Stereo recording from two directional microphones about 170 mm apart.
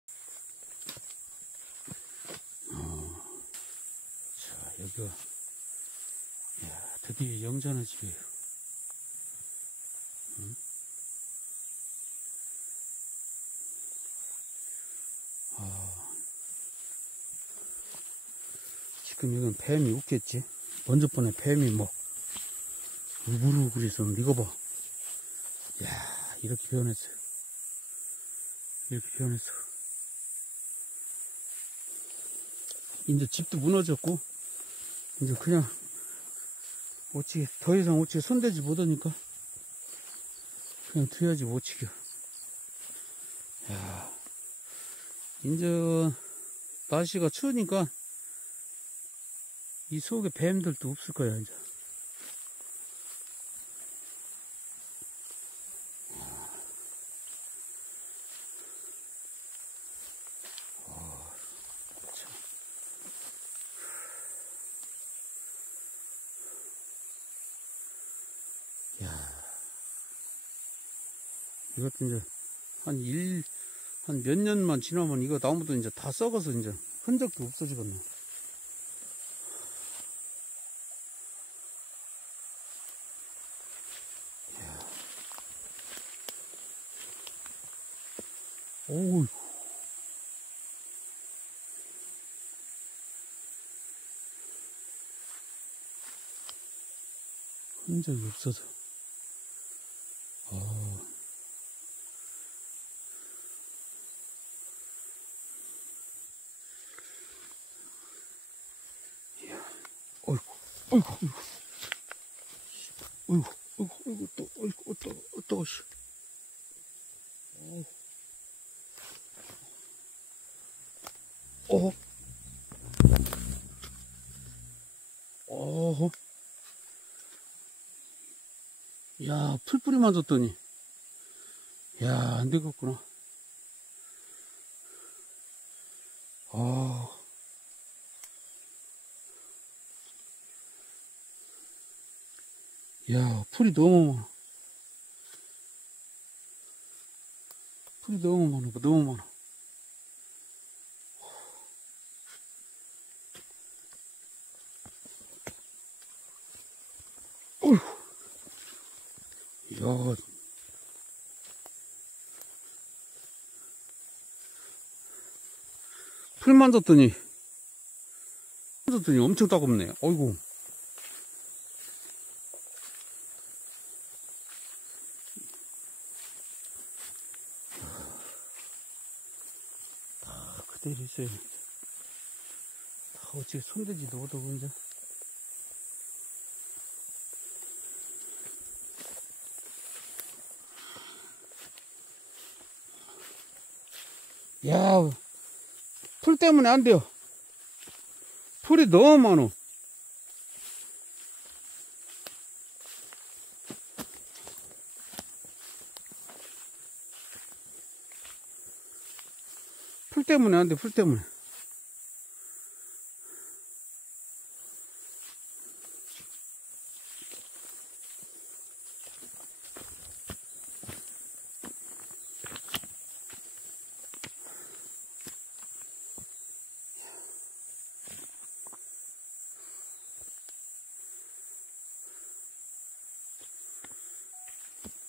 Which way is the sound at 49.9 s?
5° right (ahead or behind).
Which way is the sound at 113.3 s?
Centre (ahead or behind).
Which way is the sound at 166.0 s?
Centre (ahead or behind).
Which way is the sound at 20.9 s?
25° right (ahead or behind).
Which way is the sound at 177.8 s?
25° right (ahead or behind).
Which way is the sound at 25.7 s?
20° right (ahead or behind).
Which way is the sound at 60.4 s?
10° right (ahead or behind).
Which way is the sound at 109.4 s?
15° right (ahead or behind).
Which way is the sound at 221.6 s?
Centre (ahead or behind).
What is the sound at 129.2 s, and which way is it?
Speech, 30° right (ahead or behind).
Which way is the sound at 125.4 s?
10° left (ahead or behind).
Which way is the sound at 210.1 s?
10° right (ahead or behind).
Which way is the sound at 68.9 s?
25° right (ahead or behind).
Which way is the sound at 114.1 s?
20° left (ahead or behind).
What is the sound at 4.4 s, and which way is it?
Cricket, 10° right (ahead or behind).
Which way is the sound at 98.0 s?
25° right (ahead or behind).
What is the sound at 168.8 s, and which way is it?
Speech, centre (ahead or behind).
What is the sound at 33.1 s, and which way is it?
Speech, 35° right (ahead or behind).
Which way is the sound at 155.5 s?
10° right (ahead or behind).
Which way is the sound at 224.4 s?
20° right (ahead or behind).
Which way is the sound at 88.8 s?
25° right (ahead or behind).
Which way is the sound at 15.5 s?
Centre (ahead or behind).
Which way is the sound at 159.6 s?
25° right (ahead or behind).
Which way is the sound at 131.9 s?
25° right (ahead or behind).